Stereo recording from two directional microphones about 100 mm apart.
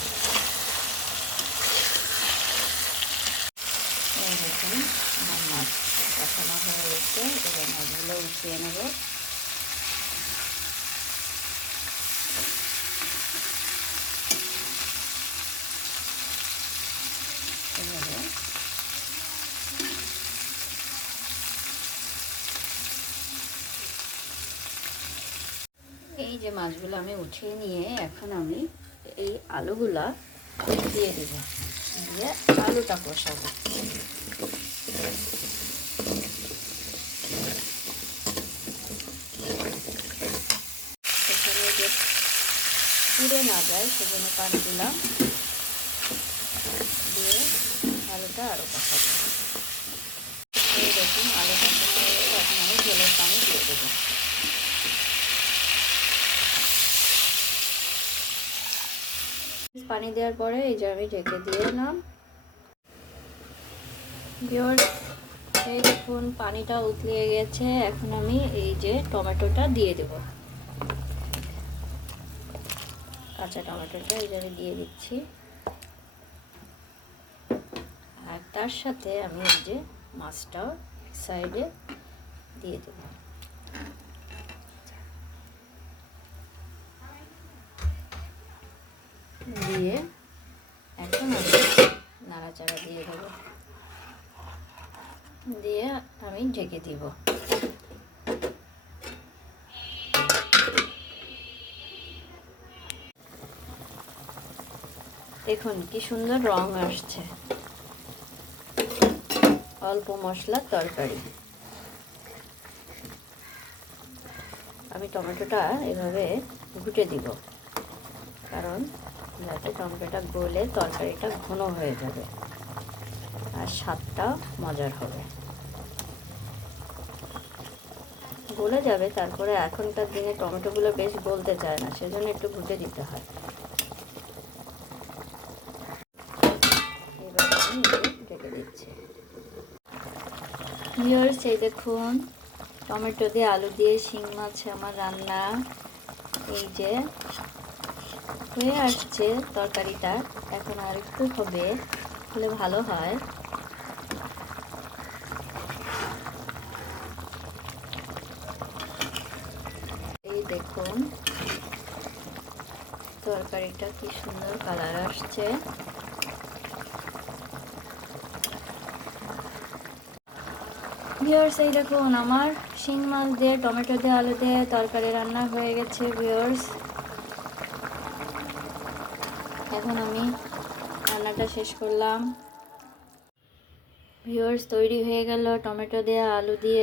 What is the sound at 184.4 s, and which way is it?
Speech, 20° left (ahead or behind).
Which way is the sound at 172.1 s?
30° left (ahead or behind).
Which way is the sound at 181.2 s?
30° left (ahead or behind).